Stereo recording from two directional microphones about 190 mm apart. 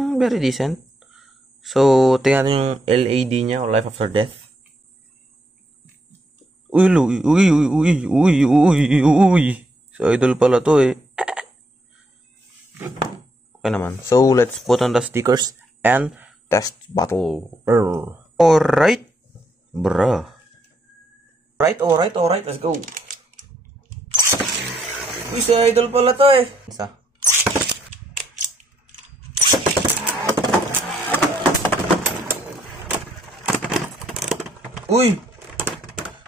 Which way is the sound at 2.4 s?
30° right (ahead or behind).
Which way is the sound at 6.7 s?
5° right (ahead or behind).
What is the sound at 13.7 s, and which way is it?
Speech, 15° left (ahead or behind).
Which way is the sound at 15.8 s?
10° right (ahead or behind).